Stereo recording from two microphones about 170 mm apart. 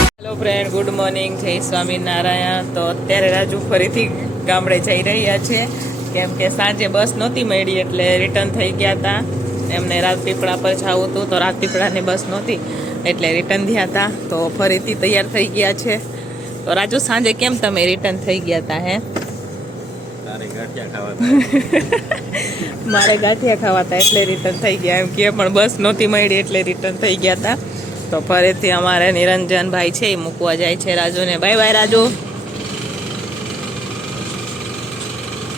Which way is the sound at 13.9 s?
15° left (ahead or behind).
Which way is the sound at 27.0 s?
25° left (ahead or behind).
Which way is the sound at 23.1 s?
20° left (ahead or behind).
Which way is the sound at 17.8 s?
5° right (ahead or behind).